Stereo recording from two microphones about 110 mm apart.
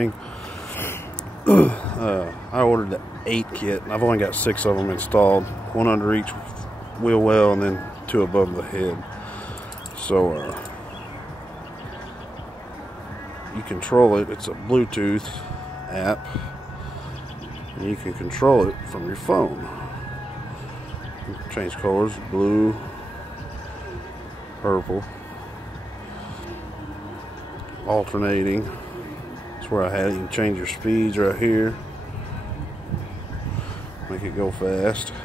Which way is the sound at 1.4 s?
15° left (ahead or behind).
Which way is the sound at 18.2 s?
5° left (ahead or behind).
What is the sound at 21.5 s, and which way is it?
Speech, 10° left (ahead or behind).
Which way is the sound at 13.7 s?
10° left (ahead or behind).